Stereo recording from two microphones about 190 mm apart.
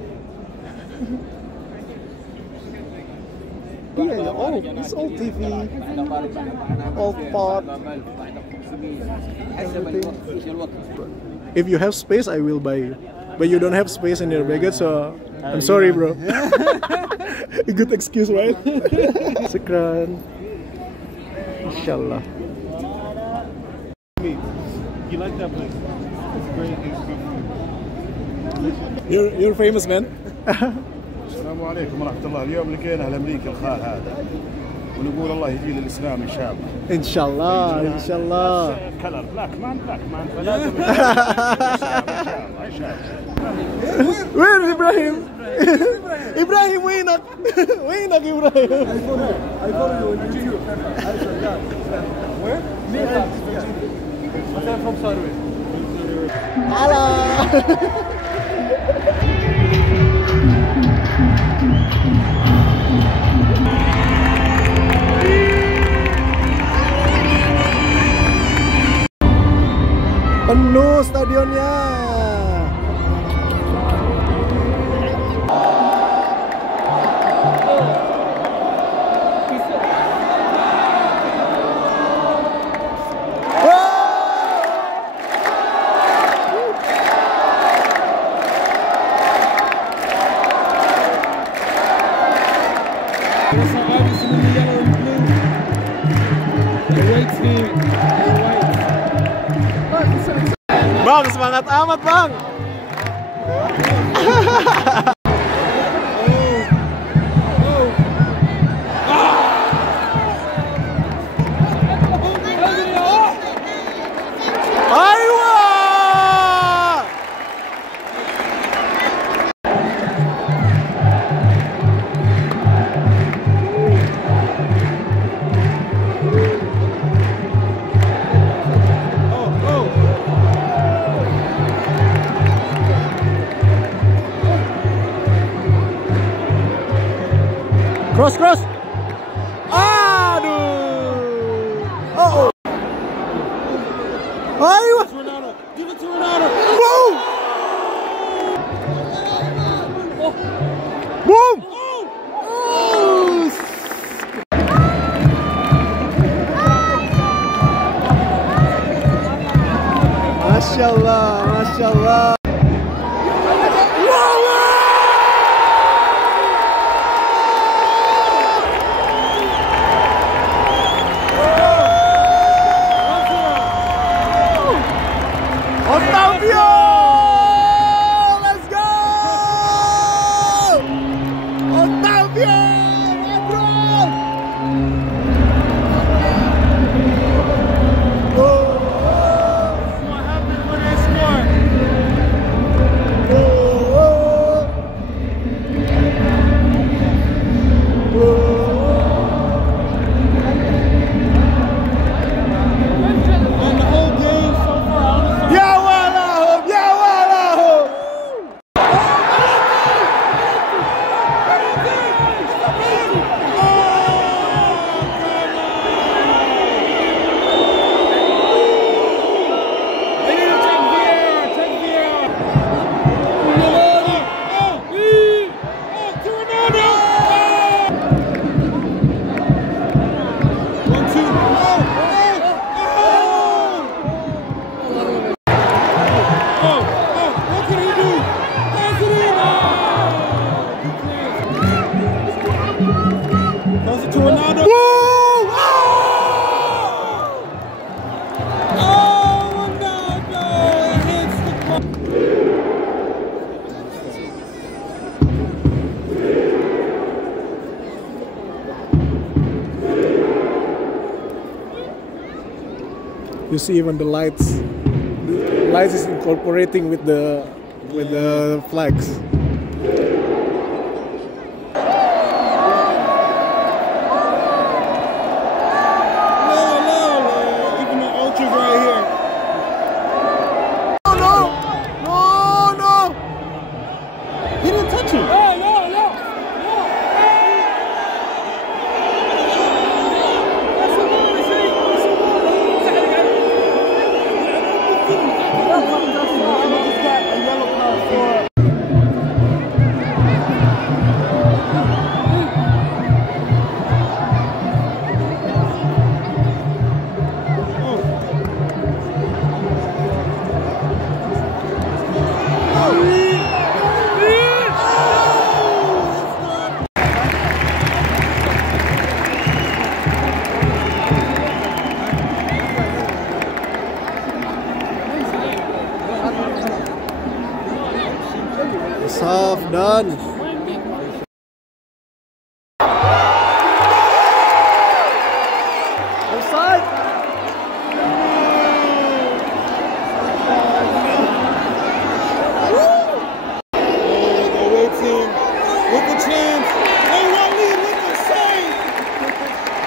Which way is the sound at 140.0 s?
10° right (ahead or behind).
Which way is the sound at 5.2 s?
Centre (ahead or behind).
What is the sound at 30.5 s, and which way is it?
A man's voice, 10° left (ahead or behind).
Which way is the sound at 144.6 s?
15° right (ahead or behind).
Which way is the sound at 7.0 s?
Centre (ahead or behind).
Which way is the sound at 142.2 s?
15° right (ahead or behind).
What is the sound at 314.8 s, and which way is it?
Music, 25° left (ahead or behind).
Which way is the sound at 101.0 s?
5° left (ahead or behind).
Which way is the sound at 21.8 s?
10° left (ahead or behind).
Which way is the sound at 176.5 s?
15° right (ahead or behind).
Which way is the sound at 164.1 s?
10° right (ahead or behind).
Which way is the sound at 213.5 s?
45° left (ahead or behind).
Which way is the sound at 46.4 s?
30° left (ahead or behind).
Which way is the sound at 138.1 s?
10° right (ahead or behind).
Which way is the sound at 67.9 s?
25° right (ahead or behind).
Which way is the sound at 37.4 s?
15° right (ahead or behind).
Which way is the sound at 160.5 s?
15° right (ahead or behind).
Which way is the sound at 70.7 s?
20° right (ahead or behind).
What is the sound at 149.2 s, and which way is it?
Music, 60° left (ahead or behind).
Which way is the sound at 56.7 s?
25° left (ahead or behind).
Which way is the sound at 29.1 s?
35° left (ahead or behind).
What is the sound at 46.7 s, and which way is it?
Speech, 40° left (ahead or behind).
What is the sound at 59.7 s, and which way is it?
Music, 35° left (ahead or behind).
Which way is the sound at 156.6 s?
5° right (ahead or behind).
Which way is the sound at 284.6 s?
30° left (ahead or behind).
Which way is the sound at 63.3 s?
30° left (ahead or behind).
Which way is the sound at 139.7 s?
10° right (ahead or behind).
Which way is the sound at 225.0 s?
35° right (ahead or behind).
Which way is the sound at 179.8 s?
20° right (ahead or behind).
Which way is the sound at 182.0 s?
50° right (ahead or behind).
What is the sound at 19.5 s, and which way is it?
Speech, 10° left (ahead or behind).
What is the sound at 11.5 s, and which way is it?
Speech, centre (ahead or behind).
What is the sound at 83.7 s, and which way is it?
Crowd, centre (ahead or behind).